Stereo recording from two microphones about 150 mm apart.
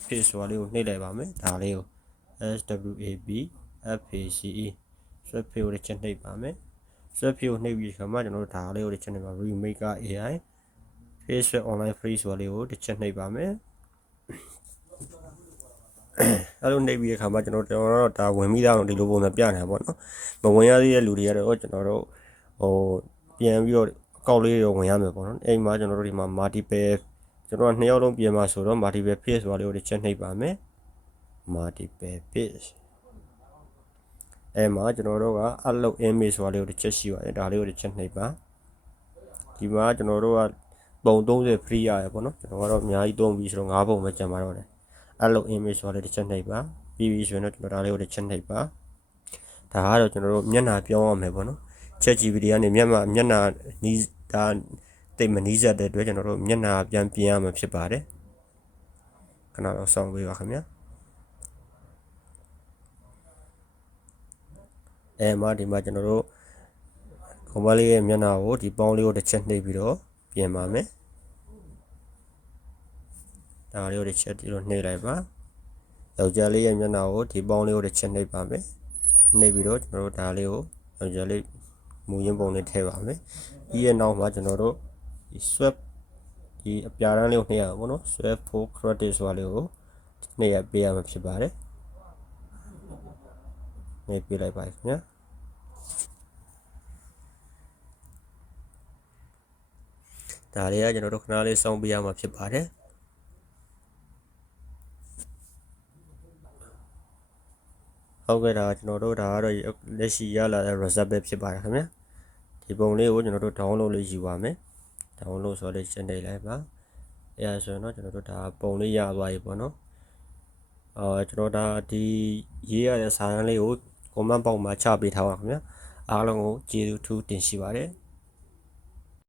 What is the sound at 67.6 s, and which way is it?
Speech, 20° left (ahead or behind).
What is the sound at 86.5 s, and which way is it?
Speech, 30° left (ahead or behind).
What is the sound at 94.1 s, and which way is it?
Speech, 30° left (ahead or behind).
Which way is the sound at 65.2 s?
20° left (ahead or behind).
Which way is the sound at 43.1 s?
5° left (ahead or behind).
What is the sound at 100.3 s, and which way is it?
Speech, 20° left (ahead or behind).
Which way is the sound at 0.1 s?
10° left (ahead or behind).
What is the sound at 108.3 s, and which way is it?
Speech, 15° left (ahead or behind).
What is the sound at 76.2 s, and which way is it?
Speech, 20° left (ahead or behind).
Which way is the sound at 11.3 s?
15° right (ahead or behind).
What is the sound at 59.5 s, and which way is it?
Speech, 15° left (ahead or behind).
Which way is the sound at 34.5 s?
10° left (ahead or behind).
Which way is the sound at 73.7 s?
10° left (ahead or behind).